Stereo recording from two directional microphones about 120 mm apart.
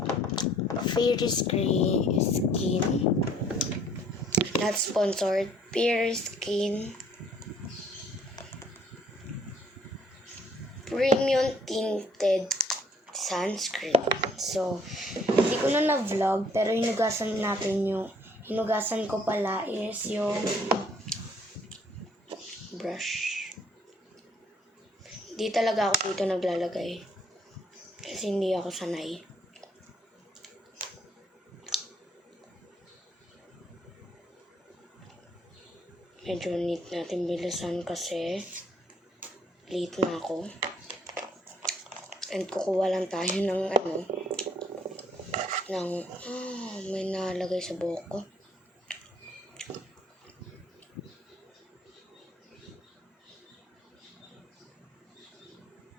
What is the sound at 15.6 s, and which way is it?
Speech, 15° right (ahead or behind).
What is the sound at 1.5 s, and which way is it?
Speech, 60° left (ahead or behind).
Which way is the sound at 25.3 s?
Centre (ahead or behind).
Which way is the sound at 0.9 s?
35° left (ahead or behind).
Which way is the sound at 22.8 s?
Centre (ahead or behind).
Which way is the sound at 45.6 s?
10° left (ahead or behind).